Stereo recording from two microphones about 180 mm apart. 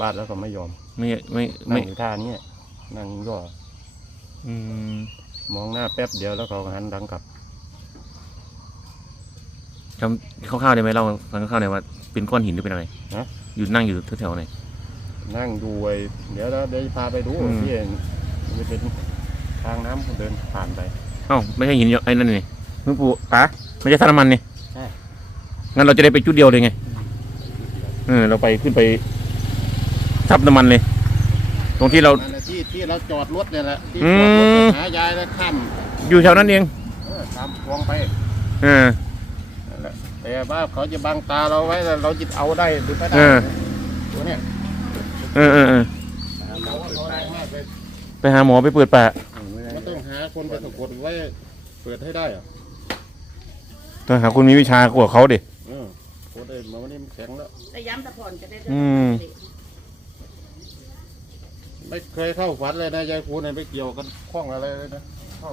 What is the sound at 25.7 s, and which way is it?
Speech, 5° left (ahead or behind).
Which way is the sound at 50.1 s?
50° right (ahead or behind).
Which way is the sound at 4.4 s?
Centre (ahead or behind).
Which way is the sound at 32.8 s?
45° left (ahead or behind).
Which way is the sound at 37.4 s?
15° left (ahead or behind).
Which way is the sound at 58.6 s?
Centre (ahead or behind).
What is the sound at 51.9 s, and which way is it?
Speech, 30° right (ahead or behind).